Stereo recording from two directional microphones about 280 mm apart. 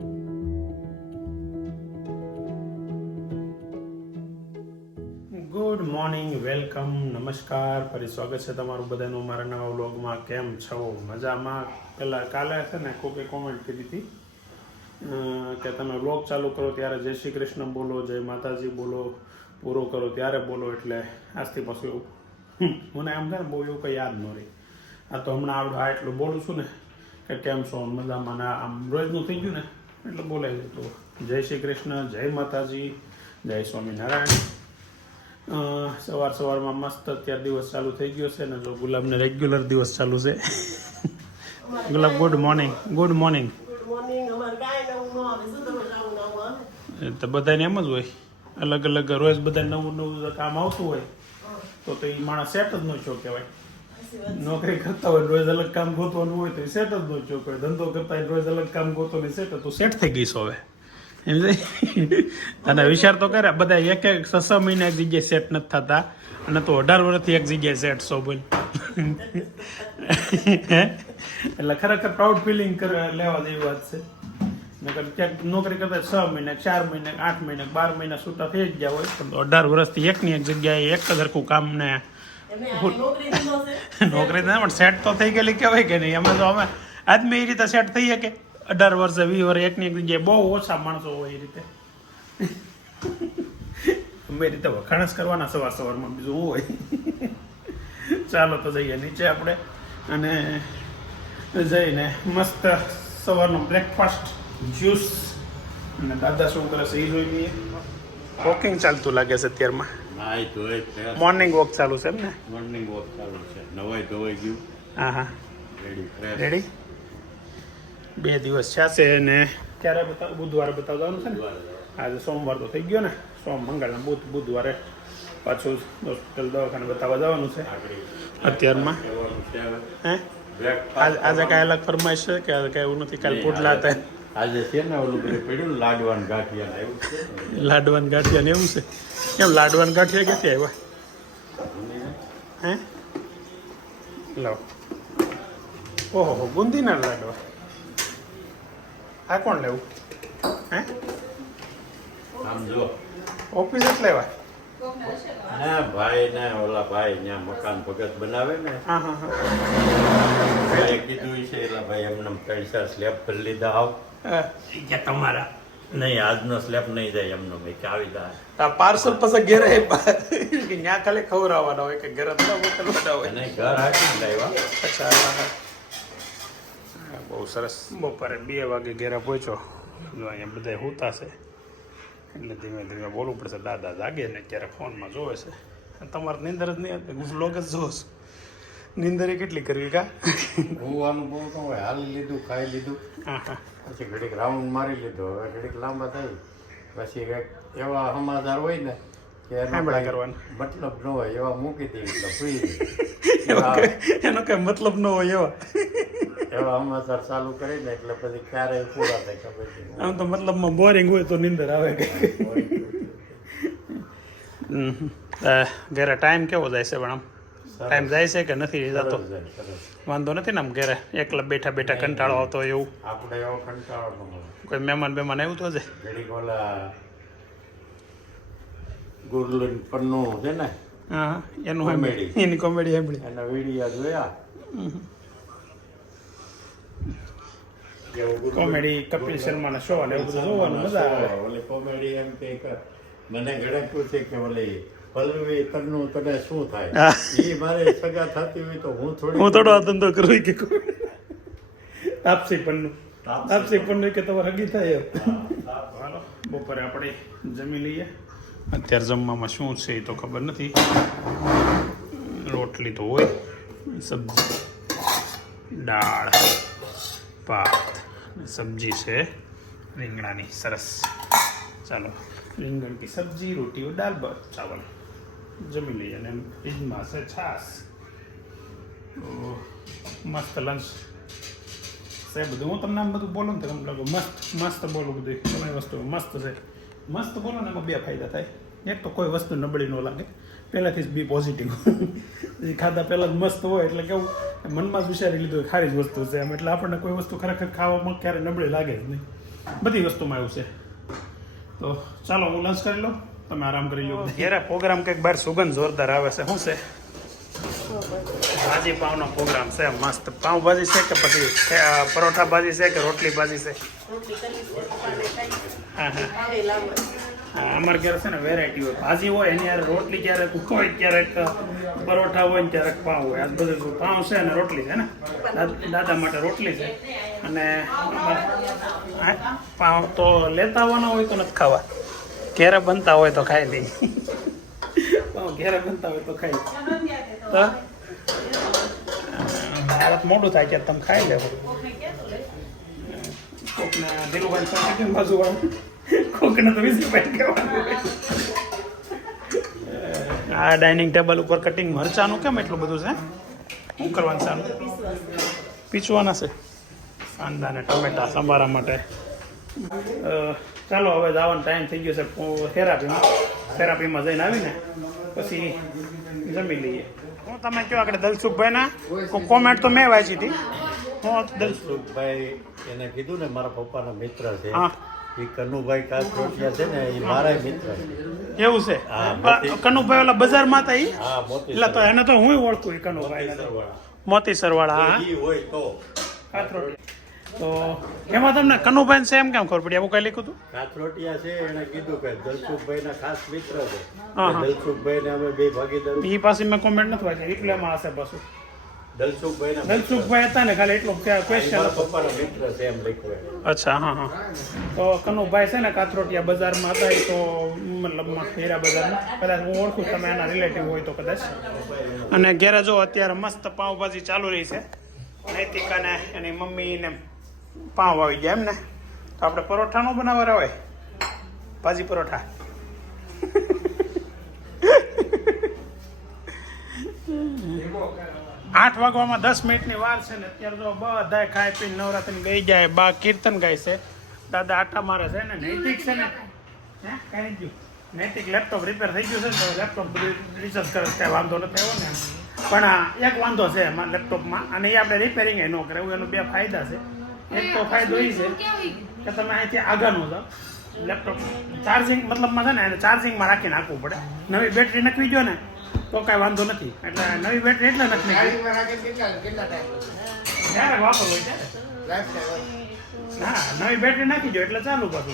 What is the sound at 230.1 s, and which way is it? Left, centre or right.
Speech, centre.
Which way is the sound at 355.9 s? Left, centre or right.
Centre.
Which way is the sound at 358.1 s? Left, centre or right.
Right.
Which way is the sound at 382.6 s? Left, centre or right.
Centre.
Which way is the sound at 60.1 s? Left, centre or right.
Centre.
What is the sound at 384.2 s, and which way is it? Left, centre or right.
A man's voice, centre.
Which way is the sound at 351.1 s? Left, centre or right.
Centre.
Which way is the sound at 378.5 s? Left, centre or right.
Centre.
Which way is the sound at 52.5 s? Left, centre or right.
Centre.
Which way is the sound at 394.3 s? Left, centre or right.
Centre.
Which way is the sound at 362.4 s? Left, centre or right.
Centre.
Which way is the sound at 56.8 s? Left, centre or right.
Centre.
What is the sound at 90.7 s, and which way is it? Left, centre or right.
Speech, centre.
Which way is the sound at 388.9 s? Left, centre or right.
Centre.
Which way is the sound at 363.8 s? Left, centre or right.
Centre.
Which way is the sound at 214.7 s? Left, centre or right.
Centre.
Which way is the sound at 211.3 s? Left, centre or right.
Centre.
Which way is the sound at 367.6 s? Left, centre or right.
Centre.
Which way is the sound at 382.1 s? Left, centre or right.
Right.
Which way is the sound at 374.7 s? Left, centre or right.
Centre.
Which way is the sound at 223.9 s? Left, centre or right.
Centre.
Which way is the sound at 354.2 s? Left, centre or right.
Centre.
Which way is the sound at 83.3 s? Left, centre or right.
Centre.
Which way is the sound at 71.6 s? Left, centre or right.
Centre.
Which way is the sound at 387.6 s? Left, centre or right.
Centre.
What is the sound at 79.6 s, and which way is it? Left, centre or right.
Speech, centre.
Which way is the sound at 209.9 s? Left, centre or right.
Centre.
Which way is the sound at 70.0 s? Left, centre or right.
Centre.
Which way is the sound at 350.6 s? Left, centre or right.
Centre.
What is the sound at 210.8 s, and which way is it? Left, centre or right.
A man's voice, right.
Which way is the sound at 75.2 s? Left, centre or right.
Centre.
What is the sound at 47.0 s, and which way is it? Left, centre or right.
Speech, centre.